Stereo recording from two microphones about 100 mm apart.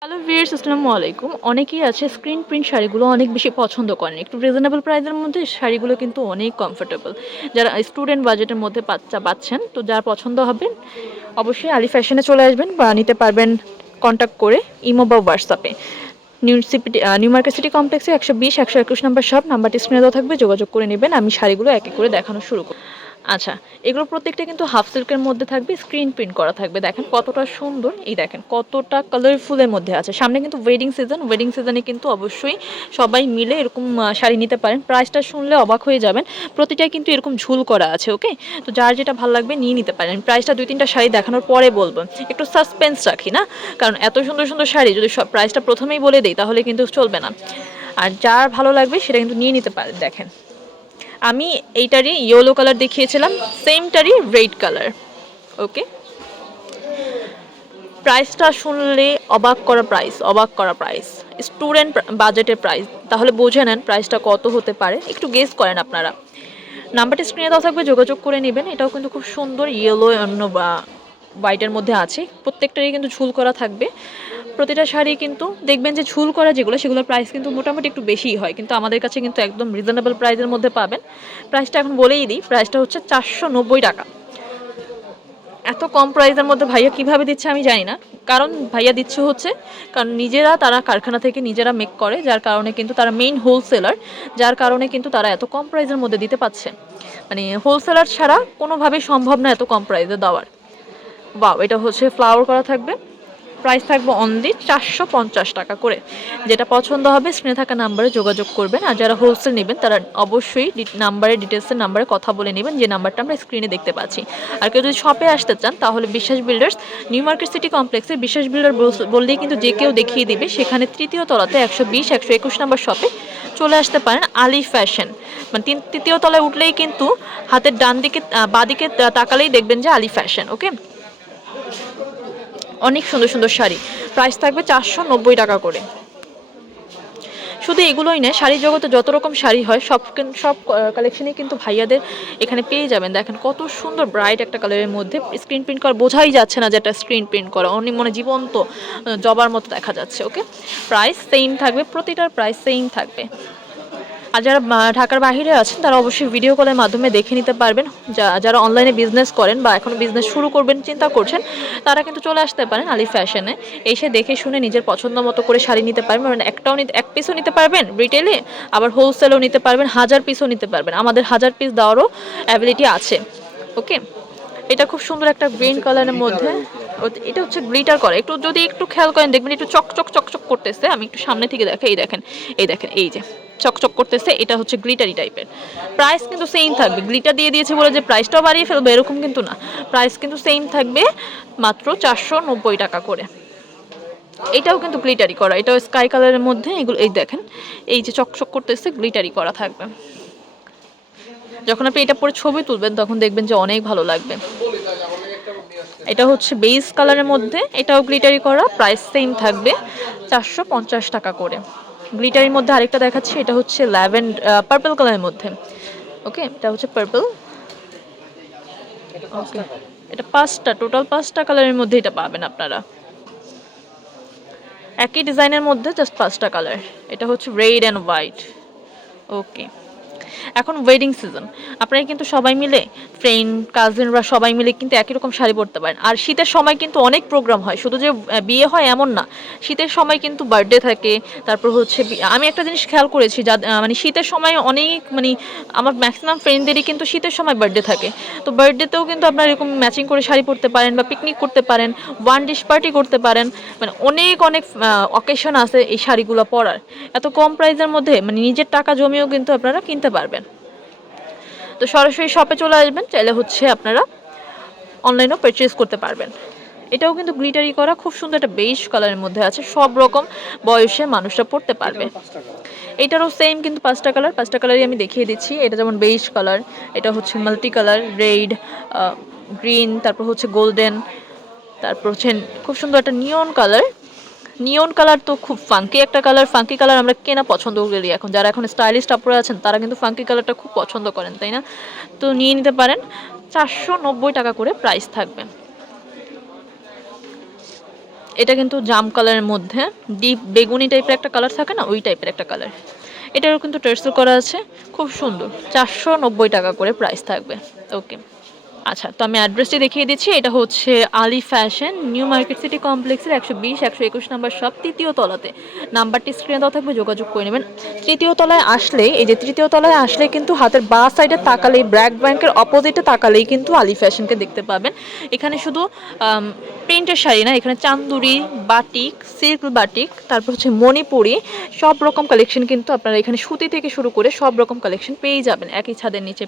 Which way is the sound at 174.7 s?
15° left (ahead or behind).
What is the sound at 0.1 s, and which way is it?
Speech, 10° right (ahead or behind).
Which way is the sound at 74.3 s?
15° left (ahead or behind).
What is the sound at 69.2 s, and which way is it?
Speech, 10° left (ahead or behind).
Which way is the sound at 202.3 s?
15° left (ahead or behind).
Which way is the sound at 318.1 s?
90° left.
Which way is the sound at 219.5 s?
Centre (ahead or behind).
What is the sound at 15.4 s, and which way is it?
Speech, 25° left (ahead or behind).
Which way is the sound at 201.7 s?
Centre (ahead or behind).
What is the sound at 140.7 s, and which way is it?
Speech, 35° left (ahead or behind).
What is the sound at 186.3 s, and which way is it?
A woman's voice, 10° left (ahead or behind).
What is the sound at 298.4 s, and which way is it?
A woman's voice, 15° left (ahead or behind).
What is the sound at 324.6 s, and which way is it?
Speech, 10° left (ahead or behind).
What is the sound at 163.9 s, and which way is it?
Speech, centre (ahead or behind).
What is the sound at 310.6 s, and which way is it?
A woman's voice, 15° left (ahead or behind).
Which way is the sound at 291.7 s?
15° left (ahead or behind).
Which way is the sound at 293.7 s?
15° left (ahead or behind).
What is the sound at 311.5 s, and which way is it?
A woman's voice, 10° right (ahead or behind).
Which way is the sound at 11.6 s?
15° left (ahead or behind).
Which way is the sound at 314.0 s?
15° right (ahead or behind).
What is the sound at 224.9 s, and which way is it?
A woman's voice, 20° left (ahead or behind).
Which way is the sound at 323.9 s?
45° left (ahead or behind).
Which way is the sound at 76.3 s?
5° left (ahead or behind).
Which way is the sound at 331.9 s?
Centre (ahead or behind).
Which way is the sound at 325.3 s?
Centre (ahead or behind).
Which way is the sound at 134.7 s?
10° right (ahead or behind).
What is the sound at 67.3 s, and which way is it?
Speech, 10° left (ahead or behind).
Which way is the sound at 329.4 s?
25° left (ahead or behind).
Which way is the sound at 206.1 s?
15° left (ahead or behind).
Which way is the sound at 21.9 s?
Centre (ahead or behind).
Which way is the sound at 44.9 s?
10° left (ahead or behind).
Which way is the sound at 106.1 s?
15° left (ahead or behind).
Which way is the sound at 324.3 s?
25° left (ahead or behind).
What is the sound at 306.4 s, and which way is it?
Speech, 20° left (ahead or behind).